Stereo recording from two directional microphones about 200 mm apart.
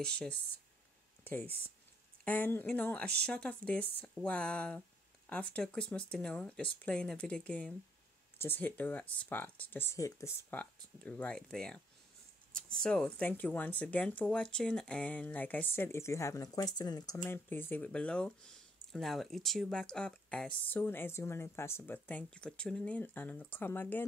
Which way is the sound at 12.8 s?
5° left (ahead or behind).